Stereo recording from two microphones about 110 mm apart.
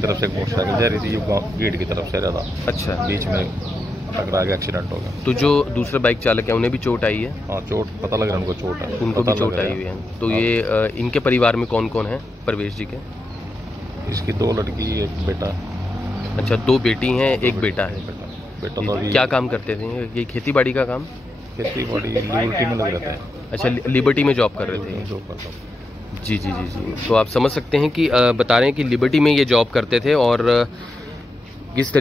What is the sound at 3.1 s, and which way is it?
Speech, 25° right (ahead or behind).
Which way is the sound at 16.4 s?
5° left (ahead or behind).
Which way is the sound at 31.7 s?
10° left (ahead or behind).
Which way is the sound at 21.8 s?
30° right (ahead or behind).